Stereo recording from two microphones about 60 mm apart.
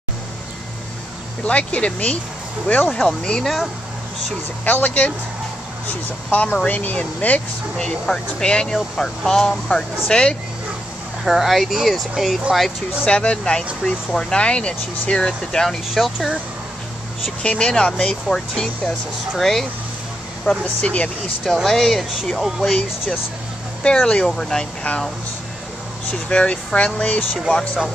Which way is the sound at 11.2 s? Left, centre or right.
Centre.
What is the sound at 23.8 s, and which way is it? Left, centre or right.
Speech, centre.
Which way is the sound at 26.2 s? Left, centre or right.
Centre.